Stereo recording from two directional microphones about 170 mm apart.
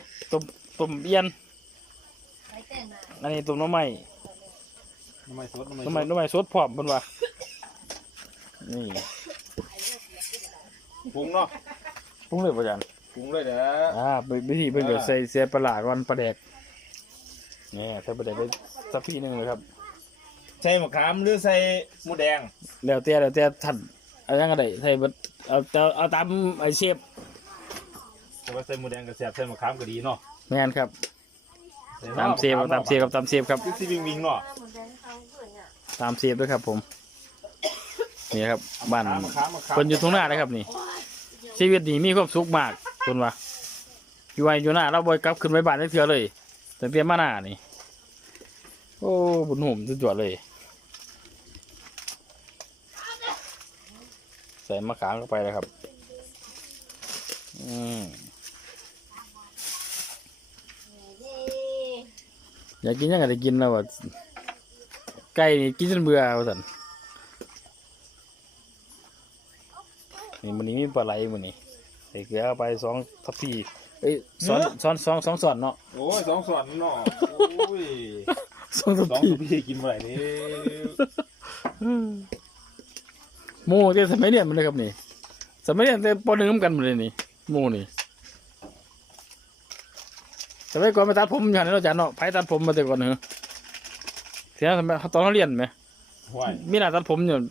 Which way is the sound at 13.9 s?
20° left (ahead or behind).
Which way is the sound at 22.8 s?
10° left (ahead or behind).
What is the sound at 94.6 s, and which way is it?
Speech, centre (ahead or behind).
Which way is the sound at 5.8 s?
15° left (ahead or behind).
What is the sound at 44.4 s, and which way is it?
Speech, 10° left (ahead or behind).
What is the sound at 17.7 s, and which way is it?
Speech, 20° left (ahead or behind).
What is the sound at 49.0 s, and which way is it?
Speech, 10° left (ahead or behind).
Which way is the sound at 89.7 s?
5° right (ahead or behind).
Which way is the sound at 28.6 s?
10° right (ahead or behind).